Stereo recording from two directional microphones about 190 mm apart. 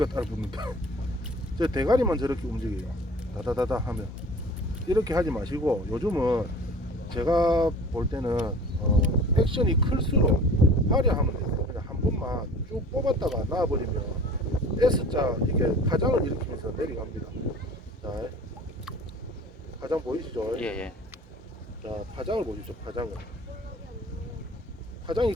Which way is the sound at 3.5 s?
20° right (ahead or behind).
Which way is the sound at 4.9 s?
20° right (ahead or behind).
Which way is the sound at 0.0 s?
25° right (ahead or behind).